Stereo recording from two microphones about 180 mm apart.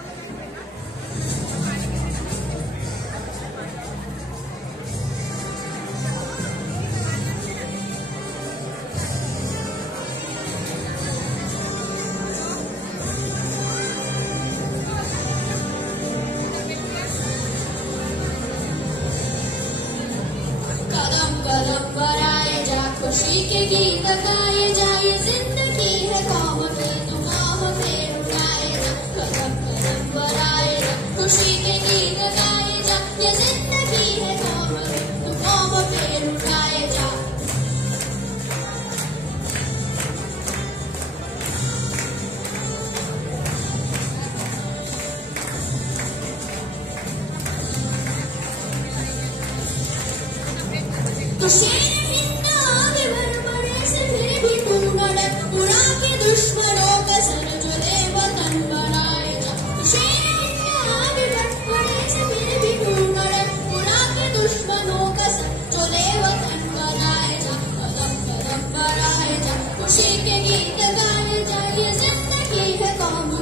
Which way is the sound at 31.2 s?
30° left (ahead or behind).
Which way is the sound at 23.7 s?
30° left (ahead or behind).